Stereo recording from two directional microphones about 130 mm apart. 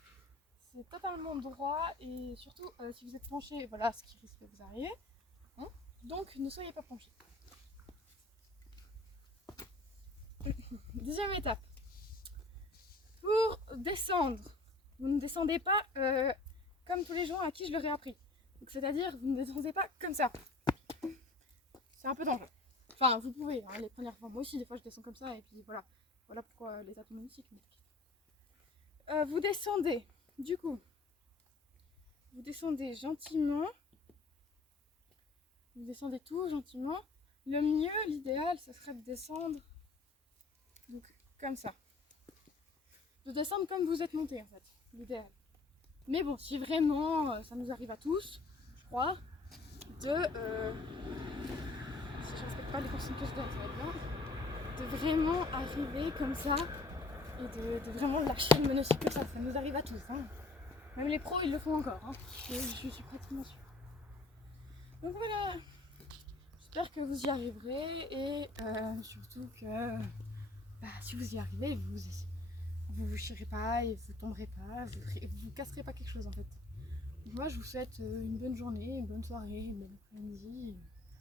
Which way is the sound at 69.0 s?
25° right (ahead or behind).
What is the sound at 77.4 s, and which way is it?
A woman's voice, 25° right (ahead or behind).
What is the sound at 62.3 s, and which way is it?
Speech, 5° left (ahead or behind).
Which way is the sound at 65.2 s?
40° right (ahead or behind).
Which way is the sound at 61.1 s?
40° right (ahead or behind).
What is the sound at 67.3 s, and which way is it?
Speech, 40° right (ahead or behind).